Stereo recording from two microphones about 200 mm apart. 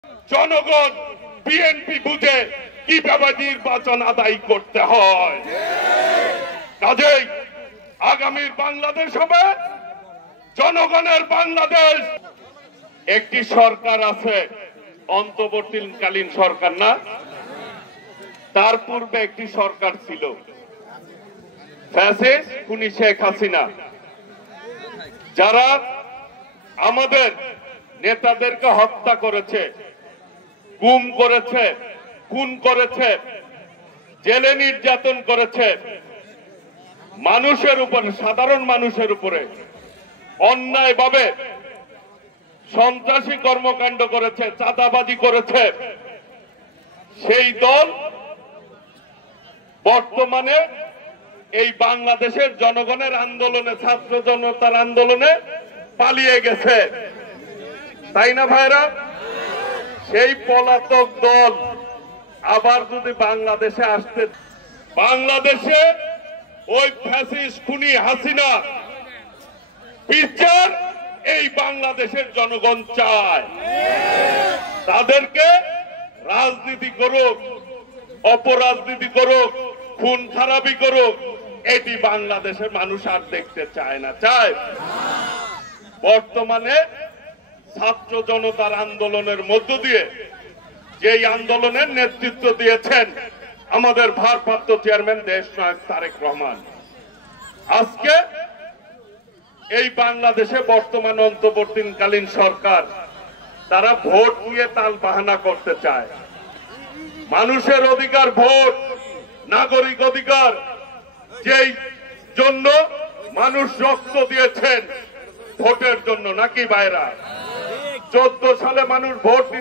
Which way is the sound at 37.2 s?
50° left (ahead or behind).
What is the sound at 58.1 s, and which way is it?
A man's voice, 55° left (ahead or behind).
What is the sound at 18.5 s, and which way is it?
A man's voice, 50° left (ahead or behind).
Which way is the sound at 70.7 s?
40° left (ahead or behind).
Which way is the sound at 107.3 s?
55° left (ahead or behind).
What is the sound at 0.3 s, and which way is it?
A man's voice, 55° left (ahead or behind).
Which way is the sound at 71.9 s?
50° left (ahead or behind).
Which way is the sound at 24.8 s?
55° left (ahead or behind).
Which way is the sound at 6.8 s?
55° left (ahead or behind).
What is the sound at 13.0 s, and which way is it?
A man's voice, 40° left (ahead or behind).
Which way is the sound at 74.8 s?
40° left (ahead or behind).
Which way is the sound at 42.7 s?
50° left (ahead or behind).